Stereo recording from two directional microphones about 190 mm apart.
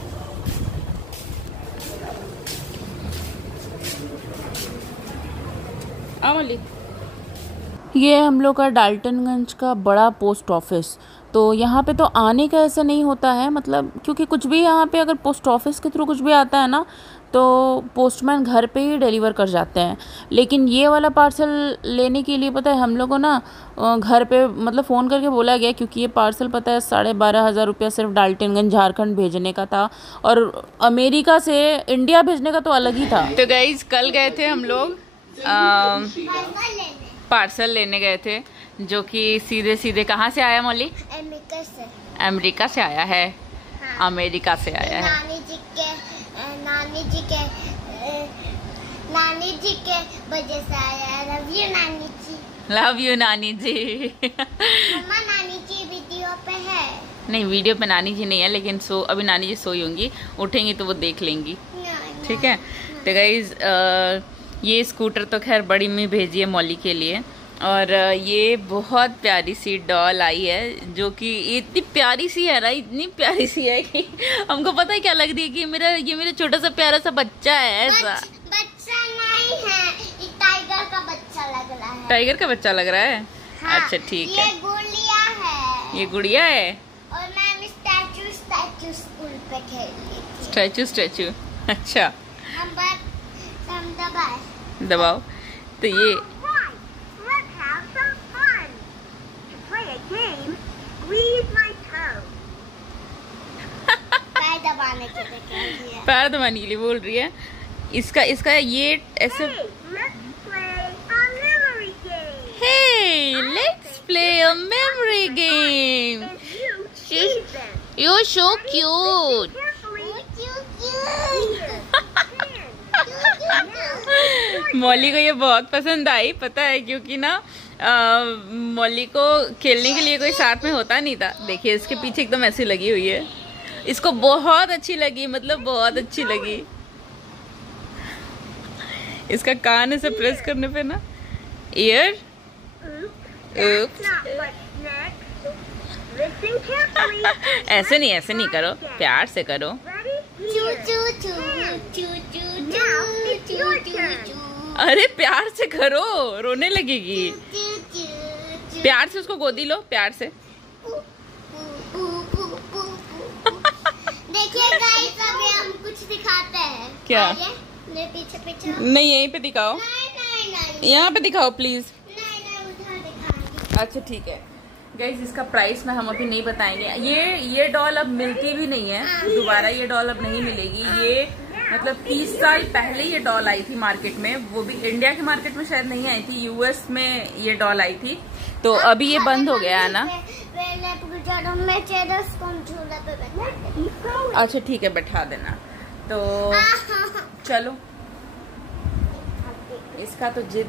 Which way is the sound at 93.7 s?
15° right (ahead or behind).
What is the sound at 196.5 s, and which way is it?
Speech, 60° left (ahead or behind).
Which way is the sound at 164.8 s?
25° right (ahead or behind).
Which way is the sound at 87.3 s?
45° right (ahead or behind).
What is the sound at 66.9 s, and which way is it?
A woman's voice, 5° right (ahead or behind).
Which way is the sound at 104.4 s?
35° right (ahead or behind).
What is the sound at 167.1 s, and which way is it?
A woman's voice, 15° right (ahead or behind).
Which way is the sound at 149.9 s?
10° right (ahead or behind).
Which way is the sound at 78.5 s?
55° right (ahead or behind).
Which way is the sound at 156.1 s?
Centre (ahead or behind).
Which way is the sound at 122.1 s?
10° right (ahead or behind).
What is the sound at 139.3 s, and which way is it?
Speech, 5° left (ahead or behind).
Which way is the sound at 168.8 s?
20° right (ahead or behind).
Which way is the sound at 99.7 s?
15° right (ahead or behind).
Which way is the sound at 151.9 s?
55° right (ahead or behind).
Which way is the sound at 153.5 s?
15° right (ahead or behind).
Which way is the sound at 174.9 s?
10° right (ahead or behind).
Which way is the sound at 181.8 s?
10° right (ahead or behind).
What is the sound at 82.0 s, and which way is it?
A woman's voice, 5° left (ahead or behind).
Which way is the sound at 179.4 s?
15° right (ahead or behind).